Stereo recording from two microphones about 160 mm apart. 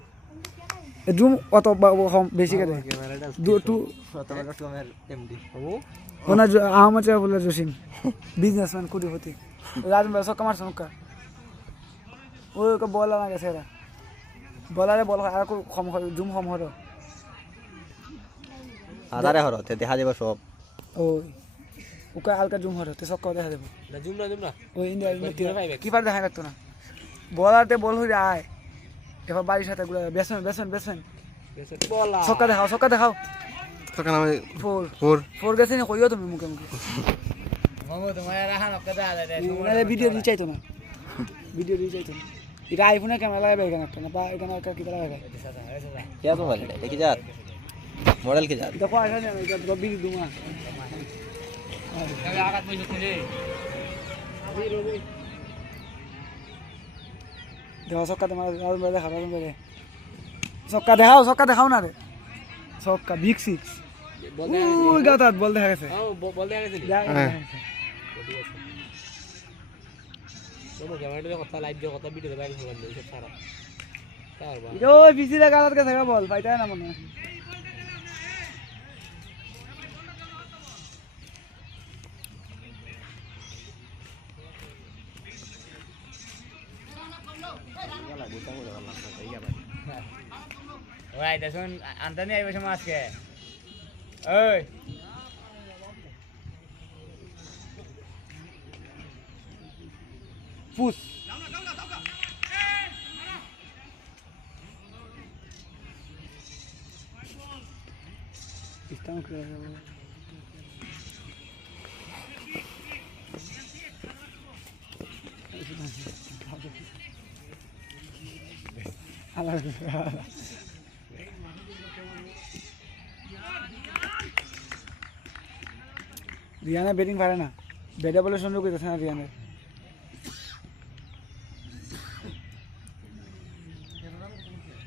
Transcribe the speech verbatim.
zoom অত বেশি করে টু ওনার আহমদ সাহেবুল্লাহ জসিম বিজনেসম্যান কোটিপতি রাজন ভাই সক্কা মারছে মুক্কা ওই বলা না গেছে এরা বলারে বল আর কম জুম কম হলো আদারে হলো তে দেখা যাবে সব ওই ওকা হালকা জুম হলো তে সক্কা দেখা যাবে না জুম না জুম না ওই ইন্ডিয়া কি পার দেখা লাগতো না বলারতে বল হই আয় এবার বাড়ির সাথে গুলা বেসন বেসন বেসন বলা সক্কা দেখাও সক্কা দেখাও সক্কা নামে ফোর ফোর ফোর গেছে না কইও তুমি মুখে মুখে মামু তোমার রাখা নক্কা দা দে না ভিডিও রি চাইতো না ভিডিও রি চাইতো না এটা আইফোনে ক্যামেরা লাগাবে এখানে একটা না বা এখানে একটা কি লাগাবে কি তো বলে দেখি যা মডেল কি যা দেখো আসা না এটা রবি দুমা আগে আগাত বইছো তুমি রবি রবি দেখো সক্কা তোমার রাজন ভাই দেখা রাজন ভাই সক্কা দেখাও সক্কা দেখাও না রে সক্কা বিগ সিক্স ওই গাতাত বল দেখা গেছে ও বল দেখা গেছে তোমরা ক্যামেরাতে কথা লাইভ দিয়ে কথা ভিডিও বাইরে হলো সব সারা তার বা ওই বিসি দা গাতাত কে থাকা বল পাইতা না মনে ওই দেখুন আন্তানি আইবে সময় আজকে ওই push estamos creando a la Rihanna batting পারে না ব্যাটে বলে সুন্দর করতেছে না রিয়ানের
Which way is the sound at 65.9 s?
65° left (ahead or behind).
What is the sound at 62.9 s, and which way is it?
Speech, 45° left (ahead or behind).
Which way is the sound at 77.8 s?
90° right.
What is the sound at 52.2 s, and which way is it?
Speech, 60° right (ahead or behind).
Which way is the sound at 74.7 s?
45° left (ahead or behind).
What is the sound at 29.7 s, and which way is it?
Speech, 20° left (ahead or behind).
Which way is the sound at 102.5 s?
90° right.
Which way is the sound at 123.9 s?
90° right.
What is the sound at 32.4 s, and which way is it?
Speech, 30° left (ahead or behind).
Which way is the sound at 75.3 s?
50° left (ahead or behind).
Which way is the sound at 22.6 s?
35° left (ahead or behind).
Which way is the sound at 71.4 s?
90° left.